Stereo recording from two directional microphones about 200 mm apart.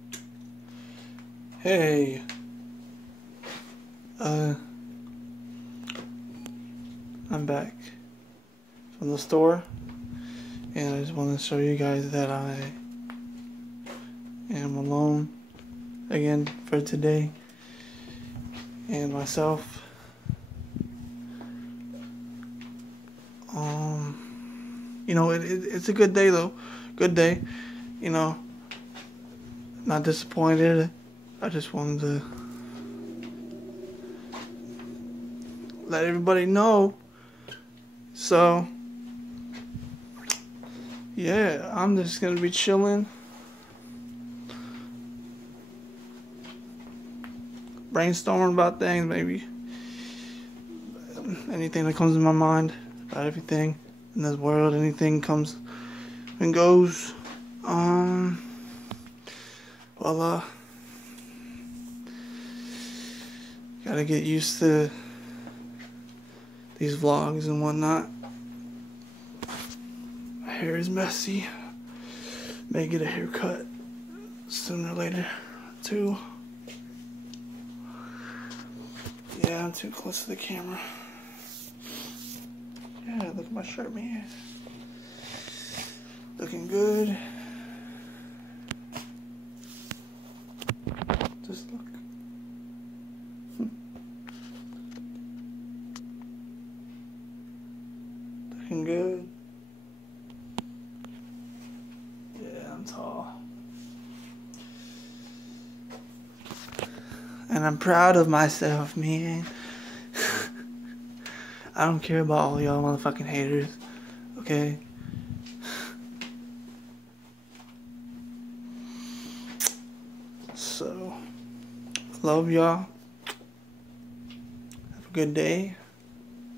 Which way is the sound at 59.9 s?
Centre (ahead or behind).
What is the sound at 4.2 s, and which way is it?
Speech, 5° left (ahead or behind).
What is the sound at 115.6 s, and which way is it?
Gasp, 5° left (ahead or behind).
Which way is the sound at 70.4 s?
5° left (ahead or behind).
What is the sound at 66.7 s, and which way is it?
Speech, centre (ahead or behind).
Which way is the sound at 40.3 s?
5° left (ahead or behind).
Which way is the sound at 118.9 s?
Centre (ahead or behind).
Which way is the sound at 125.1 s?
5° left (ahead or behind).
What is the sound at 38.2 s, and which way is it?
Speech, centre (ahead or behind).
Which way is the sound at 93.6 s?
15° left (ahead or behind).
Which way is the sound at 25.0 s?
5° left (ahead or behind).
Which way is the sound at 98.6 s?
5° left (ahead or behind).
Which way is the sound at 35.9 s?
Centre (ahead or behind).